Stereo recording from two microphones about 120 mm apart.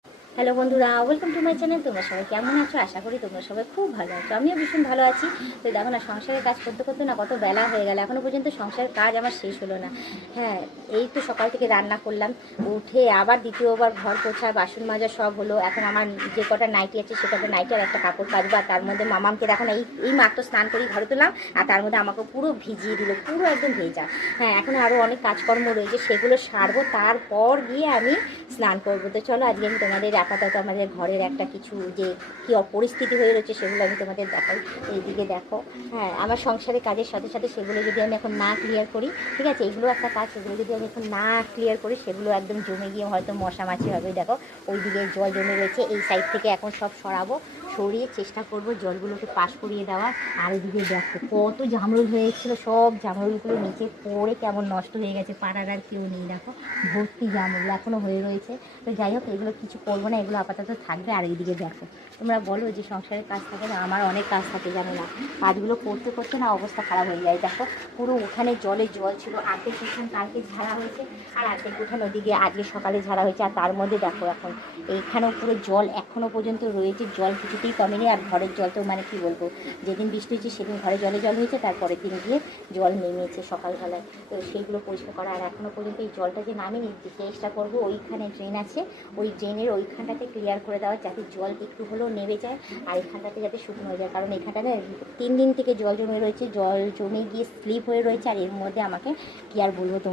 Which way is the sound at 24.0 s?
40° left (ahead or behind).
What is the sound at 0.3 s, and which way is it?
Speech, 45° left (ahead or behind).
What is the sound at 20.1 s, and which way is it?
A woman's voice, 35° left (ahead or behind).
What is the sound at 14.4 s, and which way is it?
A woman's voice, 45° left (ahead or behind).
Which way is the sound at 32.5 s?
40° left (ahead or behind).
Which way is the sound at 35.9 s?
35° left (ahead or behind).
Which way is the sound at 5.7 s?
45° left (ahead or behind).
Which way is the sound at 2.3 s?
45° left (ahead or behind).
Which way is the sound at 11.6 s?
35° left (ahead or behind).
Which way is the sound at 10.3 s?
35° left (ahead or behind).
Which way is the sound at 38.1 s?
40° left (ahead or behind).